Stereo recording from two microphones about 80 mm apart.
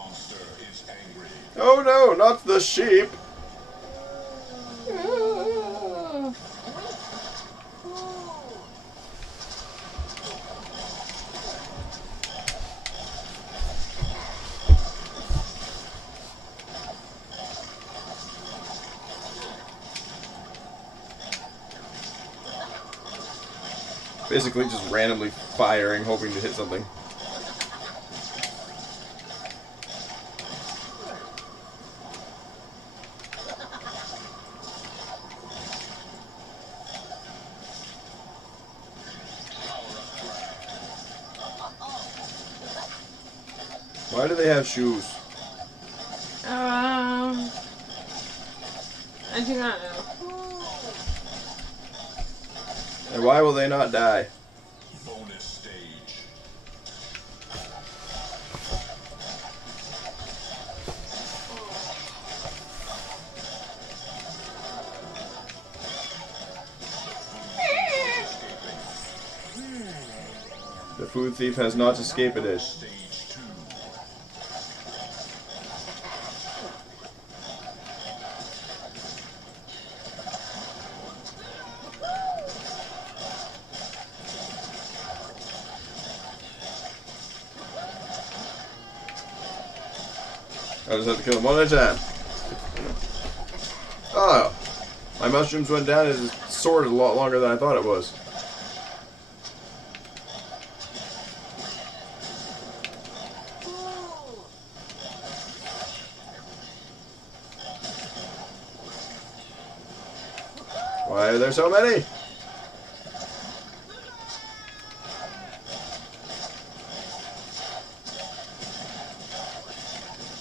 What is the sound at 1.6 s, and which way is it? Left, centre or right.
Speech, centre.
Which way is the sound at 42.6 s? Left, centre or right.
Right.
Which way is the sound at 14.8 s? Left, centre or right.
Right.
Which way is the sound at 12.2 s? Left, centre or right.
Centre.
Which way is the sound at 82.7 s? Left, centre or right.
Right.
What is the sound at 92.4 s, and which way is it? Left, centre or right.
Music, centre.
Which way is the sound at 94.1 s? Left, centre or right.
Centre.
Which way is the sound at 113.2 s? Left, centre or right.
Right.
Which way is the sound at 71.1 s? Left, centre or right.
Centre.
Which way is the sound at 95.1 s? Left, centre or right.
Centre.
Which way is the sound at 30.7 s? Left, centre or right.
Centre.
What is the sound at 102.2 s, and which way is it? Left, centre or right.
Music, right.